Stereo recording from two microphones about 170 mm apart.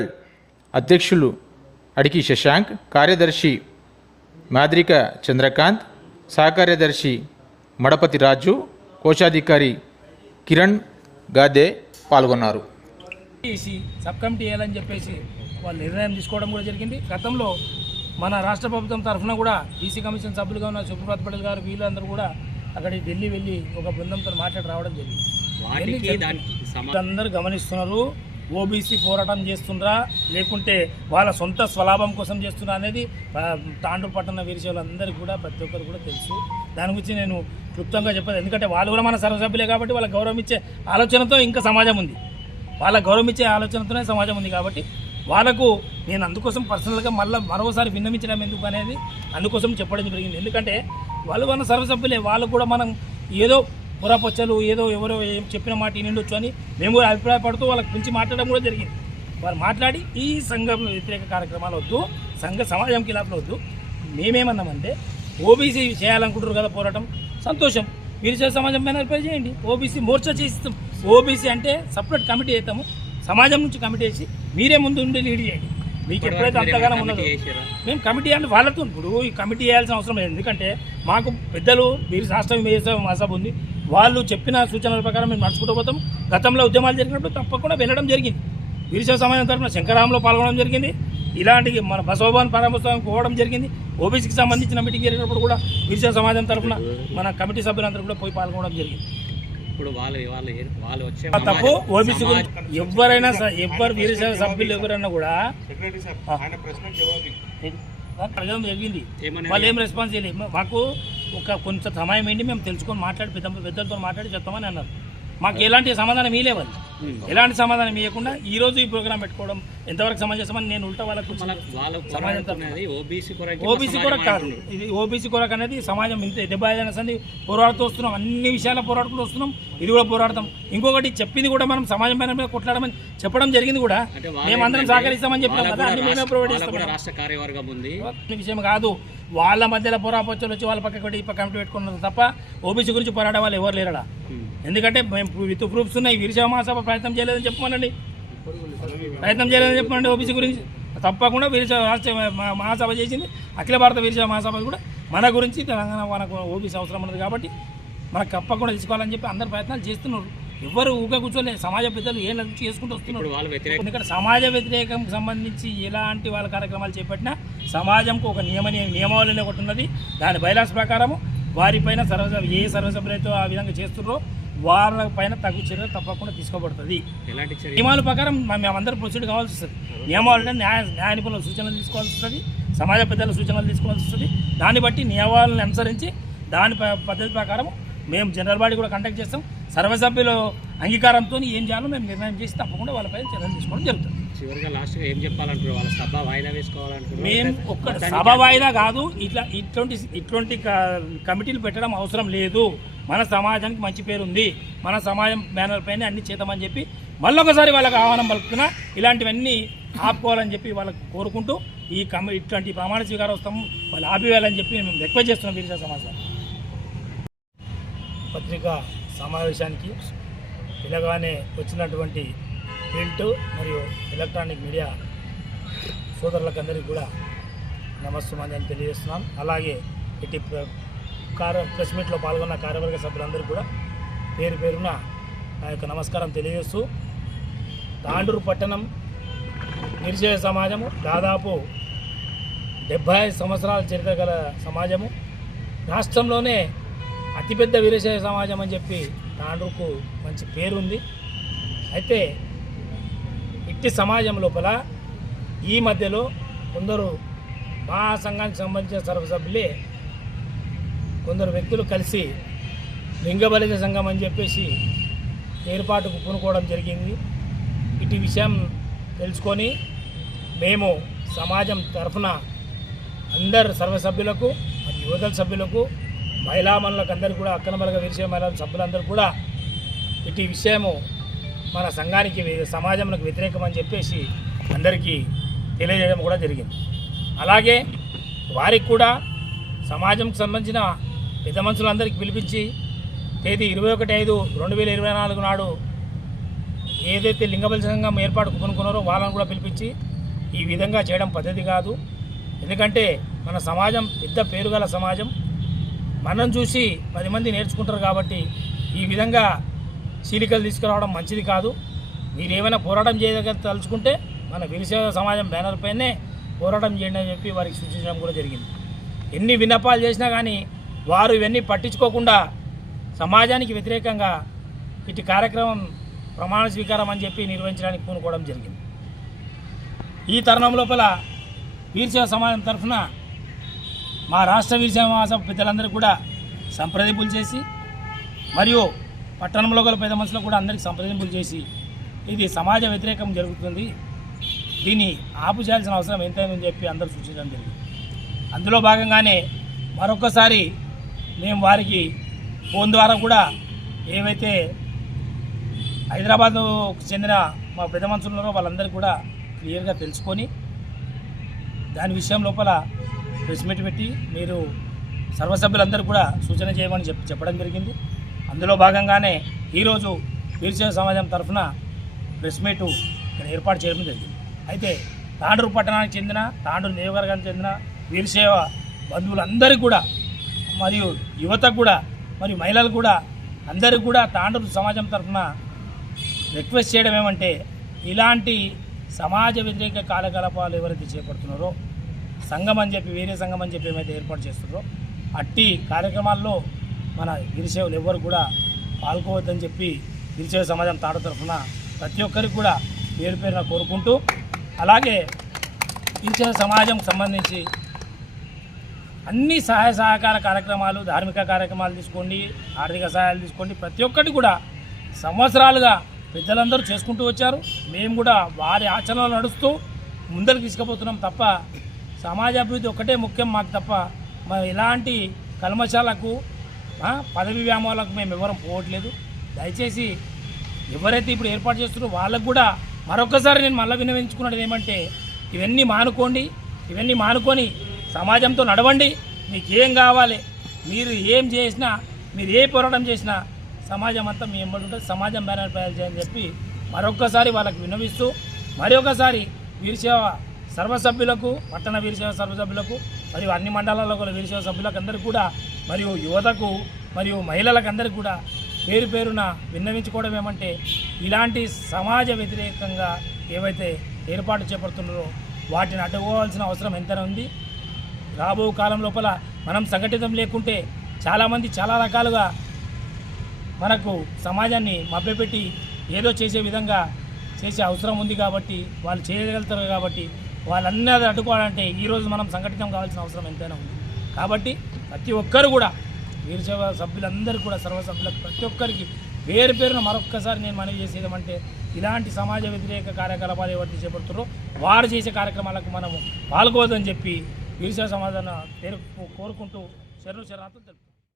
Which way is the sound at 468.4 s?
20° right (ahead or behind).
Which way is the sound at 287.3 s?
Centre (ahead or behind).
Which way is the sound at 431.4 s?
20° right (ahead or behind).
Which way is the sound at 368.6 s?
20° right (ahead or behind).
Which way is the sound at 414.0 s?
20° right (ahead or behind).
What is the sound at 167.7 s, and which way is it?
Speech, centre (ahead or behind).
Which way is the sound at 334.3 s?
20° right (ahead or behind).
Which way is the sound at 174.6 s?
20° right (ahead or behind).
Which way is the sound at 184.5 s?
5° right (ahead or behind).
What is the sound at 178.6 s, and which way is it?
A man's voice, 15° right (ahead or behind).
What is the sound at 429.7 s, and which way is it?
A man's voice, 20° right (ahead or behind).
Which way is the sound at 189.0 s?
20° right (ahead or behind).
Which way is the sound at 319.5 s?
Centre (ahead or behind).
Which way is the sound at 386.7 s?
20° right (ahead or behind).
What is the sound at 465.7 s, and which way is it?
A man's voice, 15° right (ahead or behind).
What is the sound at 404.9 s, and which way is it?
A man's voice, 20° right (ahead or behind).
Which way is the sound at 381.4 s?
20° right (ahead or behind).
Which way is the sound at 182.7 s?
5° right (ahead or behind).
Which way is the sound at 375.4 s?
20° right (ahead or behind).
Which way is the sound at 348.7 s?
20° right (ahead or behind).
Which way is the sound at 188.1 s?
25° right (ahead or behind).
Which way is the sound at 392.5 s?
20° right (ahead or behind).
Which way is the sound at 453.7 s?
10° right (ahead or behind).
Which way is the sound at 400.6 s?
5° right (ahead or behind).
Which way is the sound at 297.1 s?
Centre (ahead or behind).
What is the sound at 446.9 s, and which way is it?
A man's voice, 15° right (ahead or behind).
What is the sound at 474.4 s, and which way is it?
A man's voice, 20° right (ahead or behind).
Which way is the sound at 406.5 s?
20° right (ahead or behind).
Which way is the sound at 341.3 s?
25° right (ahead or behind).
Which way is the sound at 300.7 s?
Centre (ahead or behind).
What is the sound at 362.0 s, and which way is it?
Speech, 20° right (ahead or behind).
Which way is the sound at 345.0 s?
20° right (ahead or behind).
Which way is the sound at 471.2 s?
25° right (ahead or behind).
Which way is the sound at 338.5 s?
20° right (ahead or behind).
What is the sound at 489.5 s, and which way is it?
A man's voice, 25° right (ahead or behind).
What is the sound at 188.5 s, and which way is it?
A man's voice, 5° right (ahead or behind).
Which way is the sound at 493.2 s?
20° right (ahead or behind).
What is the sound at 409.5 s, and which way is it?
A man's voice, 20° right (ahead or behind).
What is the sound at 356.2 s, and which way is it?
A man's voice, 20° right (ahead or behind).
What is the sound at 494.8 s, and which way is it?
A man's voice, 20° right (ahead or behind).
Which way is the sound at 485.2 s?
5° right (ahead or behind).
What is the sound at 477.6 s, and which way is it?
A man's voice, 20° right (ahead or behind).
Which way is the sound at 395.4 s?
20° right (ahead or behind).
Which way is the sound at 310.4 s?
Centre (ahead or behind).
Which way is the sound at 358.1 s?
20° right (ahead or behind).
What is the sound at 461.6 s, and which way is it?
A man's voice, 20° right (ahead or behind).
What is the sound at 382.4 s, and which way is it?
A man's voice, 20° right (ahead or behind).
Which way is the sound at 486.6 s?
20° right (ahead or behind).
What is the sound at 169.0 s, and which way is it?
A man's voice, 15° right (ahead or behind).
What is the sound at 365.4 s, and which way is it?
Speech, 20° right (ahead or behind).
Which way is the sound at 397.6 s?
20° right (ahead or behind).